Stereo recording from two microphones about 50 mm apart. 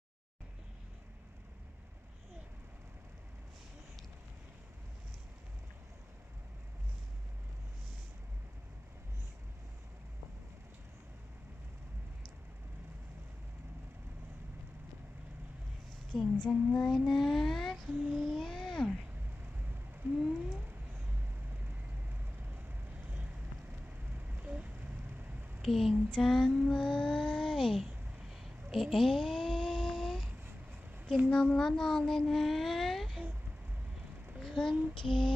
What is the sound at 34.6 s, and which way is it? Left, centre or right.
Child singing, centre.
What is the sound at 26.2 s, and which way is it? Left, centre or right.
Child singing, centre.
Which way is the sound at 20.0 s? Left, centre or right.
Right.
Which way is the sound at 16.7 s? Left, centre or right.
Centre.